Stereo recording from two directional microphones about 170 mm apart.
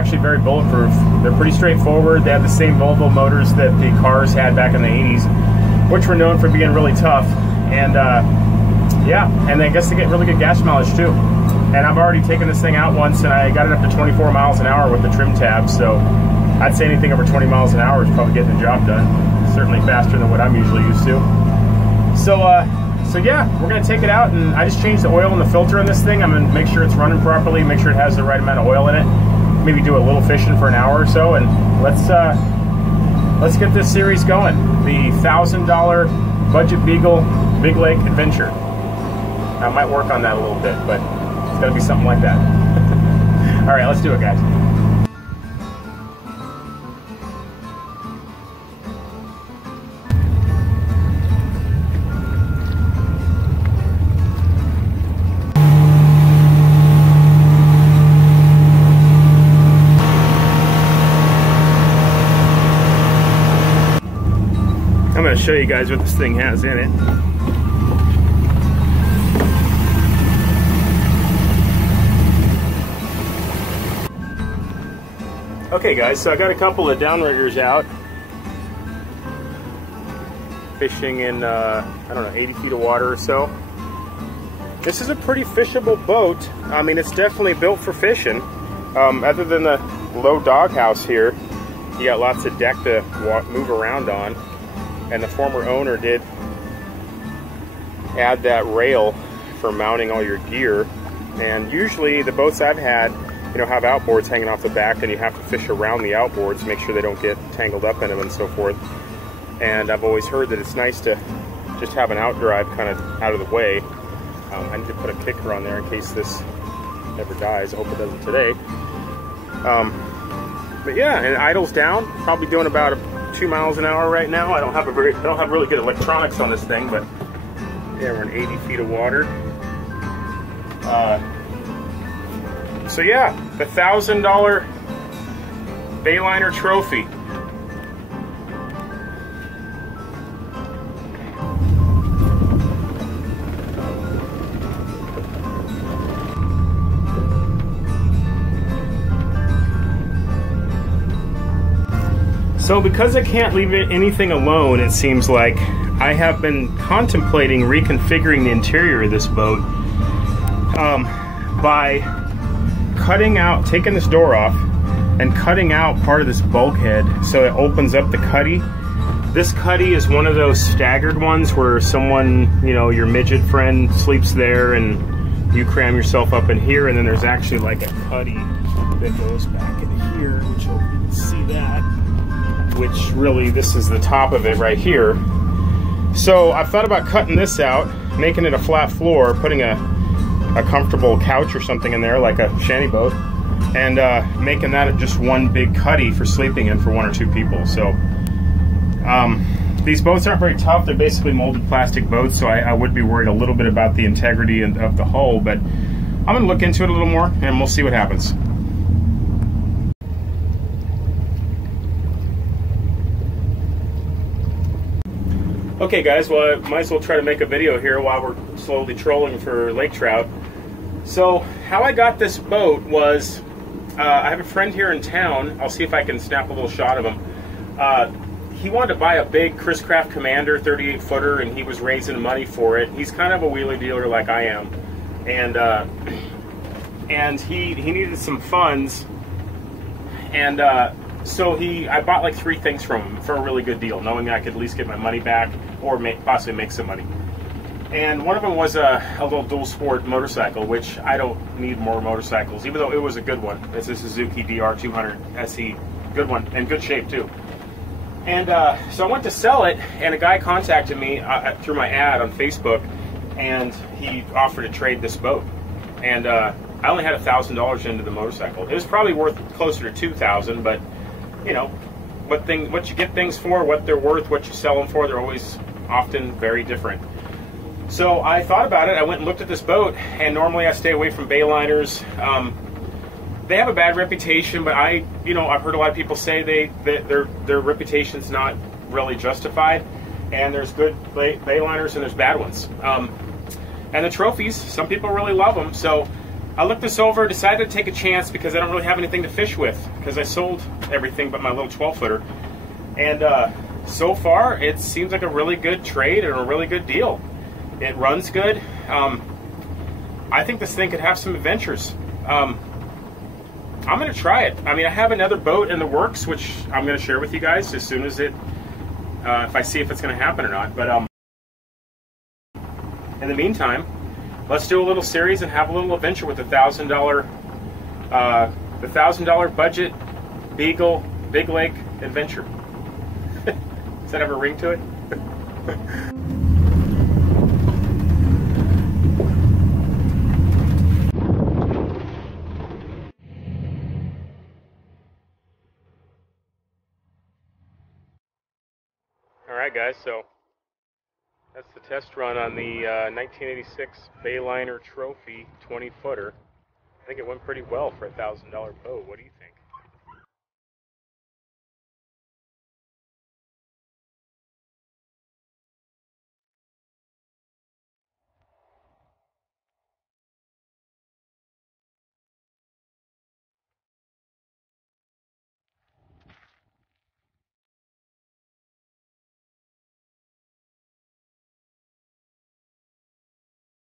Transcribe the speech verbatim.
Actually very bulletproof. They're pretty straightforward. They have the same Volvo motors that the cars had back in the eighties, which were known for being really tough. And uh, yeah, and I guess they get really good gas mileage too. And I've already taken this thing out once, and I got it up to twenty-four miles an hour with the trim tab. So I'd say anything over twenty miles an hour is probably getting the job done. Certainly faster than what I'm usually used to. So, uh, so yeah, we're gonna take it out, and I just changed the oil in the filter on this thing. I'm gonna make sure it's running properly, make sure it has the right amount of oil in it. Maybe do a little fishing for an hour or so, and let's uh, let's get this series going. The thousand dollar budget Beagle Big Lake Adventure. I might work on that a little bit, but it's gonna be something like that. All right, let's do it, guys. I'm going to show you guys what this thing has in it. Okay guys, so I got a couple of downriggers out. Fishing in, uh, I don't know, eighty feet of water or so. This is a pretty fishable boat. I mean, it's definitely built for fishing. Um, other than the low doghouse here, you got lots of deck to walk, move around on. And the former owner did add that rail for mounting all your gear. And usually the boats I've had, you know, have outboards hanging off the back, and you have to fish around the outboards to make sure they don't get tangled up in them and so forth. And I've always heard that it's nice to just have an outdrive kind of out of the way. Um, I need to put a kicker on there in case this never dies. I hope it doesn't today. Um, but yeah, and it idles down, probably doing about a two miles an hour right now. I don't have a very, I don't have really good electronics on this thing, but yeah, we're in eighty feet of water. Uh, so yeah, the thousand dollar Bayliner Trophy. So because I can't leave it, anything alone, it seems like, I have been contemplating reconfiguring the interior of this boat um, by cutting out, taking this door off and cutting out part of this bulkhead so it opens up the cuddy. This cuddy is one of those staggered ones where someone, you know, your midget friend sleeps there and you cram yourself up in here, and then there's actually like a cuddy that goes back in here, which you'll you can see that. Which really, this is the top of it right here. So I've thought about cutting this out, making it a flat floor, putting a, a comfortable couch or something in there, like a shanty boat, and uh, making that just one big cuddy for sleeping in for one or two people. So um, these boats aren't very tough. They're basically molded plastic boats, so I, I would be worried a little bit about the integrity of the hull, but I'm gonna look into it a little more and we'll see what happens. Okay guys, well I might as well try to make a video here while we're slowly trolling for lake trout. So how I got this boat was, uh, I have a friend here in town. I'll see if I can snap a little shot of him. Uh, he wanted to buy a big Chris Craft Commander thirty-eight footer, and he was raising money for it. He's kind of a wheelie dealer like I am, and uh, and he he needed some funds, and uh, so he I bought like three things from him for a really good deal, knowing I could at least get my money back or make, possibly make some money. And one of them was a, a little dual sport motorcycle, which I don't need more motorcycles, even though it was a good one. It's a Suzuki D R two hundred S E, good one, and good shape too. And uh, so I went to sell it, and a guy contacted me uh, through my ad on Facebook, and he offered to trade this boat. And uh, I only had a thousand dollars into the motorcycle. It was probably worth closer to two thousand, but you know, what thing, what you get things for, what they're worth, what you sell them for, they're always often very different. So I thought about it. I went and looked at this boat, and normally I stay away from Bayliners. Um, They have a bad reputation, but I, you know, I've heard a lot of people say they, they their their reputation's not really justified. And there's good bay, Bayliners and there's bad ones. Um, and the trophies, some people really love them. So I looked this over, decided to take a chance because I don't really have anything to fish with because I sold everything but my little twelve footer. And uh, so far, it seems like a really good trade and a really good deal. It runs good. Um, I think this thing could have some adventures. Um, I'm going to try it. I mean, I have another boat in the works, which I'm going to share with you guys as soon as it, uh, if I see if it's going to happen or not. But um, in the meantime, let's do a little series and have a little adventure with the thousand dollar, uh, the thousand dollar budget Beagle Big Lake adventure. Does that have a ring to it? Alright guys, so that's the test run on the uh, nineteen eighty-six Bayliner Trophy twenty footer. I think it went pretty well for a thousand dollar boat. What do you think?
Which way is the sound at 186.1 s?
Centre (ahead or behind).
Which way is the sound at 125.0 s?
20° left (ahead or behind).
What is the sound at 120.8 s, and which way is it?
Speech, 10° left (ahead or behind).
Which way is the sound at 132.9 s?
15° left (ahead or behind).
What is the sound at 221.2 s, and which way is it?
Speech, 10° left (ahead or behind).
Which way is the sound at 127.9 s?
Centre (ahead or behind).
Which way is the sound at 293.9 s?
5° left (ahead or behind).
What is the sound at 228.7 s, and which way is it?
Speech, 5° left (ahead or behind).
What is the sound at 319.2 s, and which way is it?
Speech, 5° left (ahead or behind).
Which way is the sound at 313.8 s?
10° left (ahead or behind).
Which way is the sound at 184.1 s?
Centre (ahead or behind).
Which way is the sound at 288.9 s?
5° left (ahead or behind).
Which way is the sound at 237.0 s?
10° right (ahead or behind).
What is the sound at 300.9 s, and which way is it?
Speech, 5° left (ahead or behind).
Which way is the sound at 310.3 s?
10° left (ahead or behind).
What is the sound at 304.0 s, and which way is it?
Speech, 5° left (ahead or behind).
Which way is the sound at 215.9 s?
Centre (ahead or behind).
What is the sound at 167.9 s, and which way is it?
Speech, 5° left (ahead or behind).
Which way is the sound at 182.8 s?
40° left (ahead or behind).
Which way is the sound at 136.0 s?
5° left (ahead or behind).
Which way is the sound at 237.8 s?
10° right (ahead or behind).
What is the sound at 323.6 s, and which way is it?
Speech, 5° left (ahead or behind).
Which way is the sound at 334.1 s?
5° left (ahead or behind).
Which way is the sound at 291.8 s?
5° left (ahead or behind).